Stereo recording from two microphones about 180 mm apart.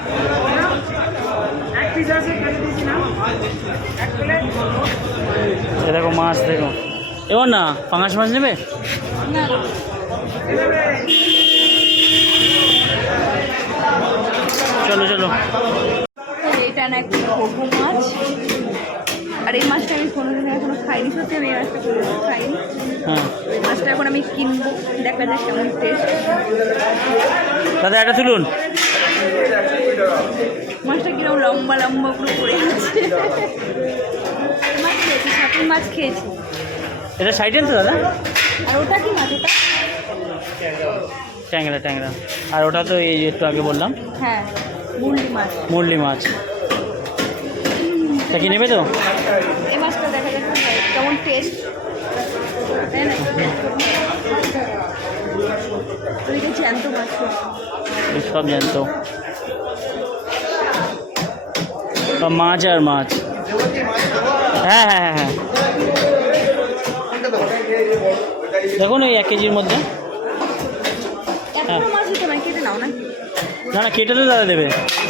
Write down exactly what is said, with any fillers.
দেখো মাছ, দেখো এবার না পাঙাশ মাছ নেবে? চলো চলো। এটা না একটু ঘুঘু মাছ, আর এই মাছটা আমি কোনোদিন এখনো খাইনি, সত্যি আমি এই মাছটা কোনোদিন খাইনি। হ্যাঁ, ওই মাছটা এখন আমি কিনবো, দেখা যাক কেমন টেস্ট। দাদা এটা তুলুন। মাছটা কিরকম লম্বা লম্বা পুরো পড়ে আছে। মাছ খেয়েছি, সাপুন মাছ খেয়েছি। এটা সাইডেন তো দাদা? আর ওটা কি মাছ? ওটা ট্যাংরা। ট্যাংরা। আর ওটা তো এই একটু আগে বললাম, হ্যাঁ মুরলি মাছ। মুরলি মাছ তা কি নেবে তো? এই মাছটা দেখা যাক কেমন টেস্ট, তাই না? ওইটা জ্যান্ত মাছ, সব জ্যান্ত মাছ আর মাছ। হ্যাঁ হ্যাঁ হ্যাঁ হ্যাঁ দেখুন ওই এক কেজির মধ্যে। হ্যাঁ না না কেটে তো দাদা দেবে।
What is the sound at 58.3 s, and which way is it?
Speech, 5° right (ahead or behind).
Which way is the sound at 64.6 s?
20° right (ahead or behind).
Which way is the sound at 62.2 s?
15° right (ahead or behind).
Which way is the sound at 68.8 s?
30° right (ahead or behind).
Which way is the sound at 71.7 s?
25° right (ahead or behind).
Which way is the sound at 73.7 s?
25° right (ahead or behind).